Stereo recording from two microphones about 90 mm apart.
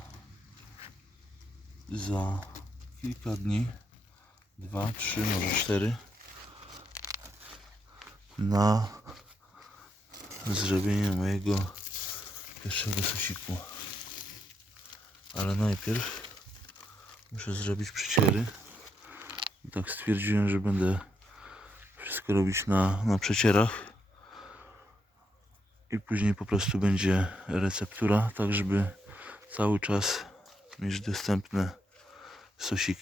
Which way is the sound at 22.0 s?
20° right (ahead or behind).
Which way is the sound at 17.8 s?
Centre (ahead or behind).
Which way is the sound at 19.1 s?
20° right (ahead or behind).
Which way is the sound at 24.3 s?
Centre (ahead or behind).